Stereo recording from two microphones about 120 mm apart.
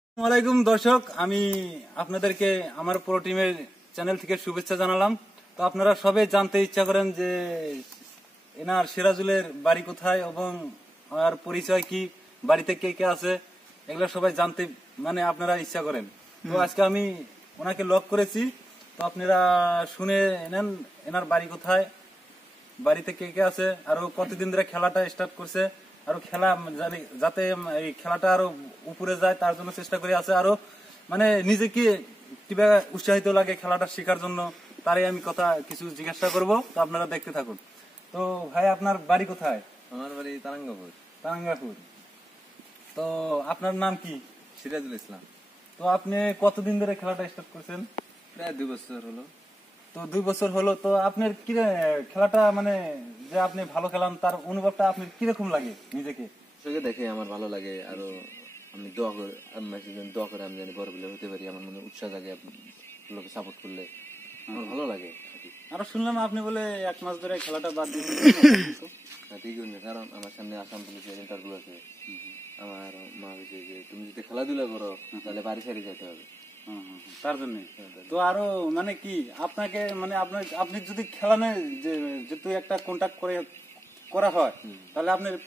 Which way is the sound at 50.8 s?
Centre (ahead or behind).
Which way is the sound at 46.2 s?
15° left (ahead or behind).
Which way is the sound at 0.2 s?
Centre (ahead or behind).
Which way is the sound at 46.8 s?
Centre (ahead or behind).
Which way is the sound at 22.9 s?
5° left (ahead or behind).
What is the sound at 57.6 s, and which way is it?
A man's voice, 20° left (ahead or behind).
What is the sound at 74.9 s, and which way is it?
Speech, 20° left (ahead or behind).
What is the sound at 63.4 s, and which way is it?
A man's voice, 20° left (ahead or behind).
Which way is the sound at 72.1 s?
15° left (ahead or behind).